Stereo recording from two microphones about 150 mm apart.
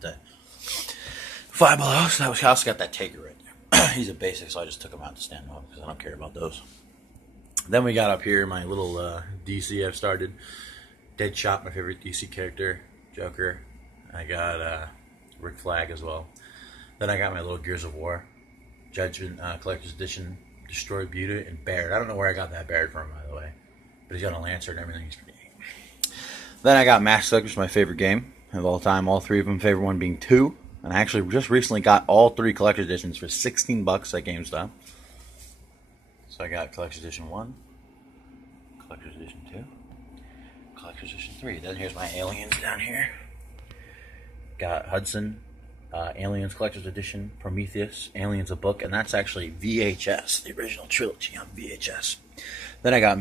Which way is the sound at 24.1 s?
40° right (ahead or behind).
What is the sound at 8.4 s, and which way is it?
Speech, 30° right (ahead or behind).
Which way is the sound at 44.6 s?
15° left (ahead or behind).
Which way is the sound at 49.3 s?
Centre (ahead or behind).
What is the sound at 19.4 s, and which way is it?
Speech, 25° right (ahead or behind).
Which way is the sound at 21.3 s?
20° right (ahead or behind).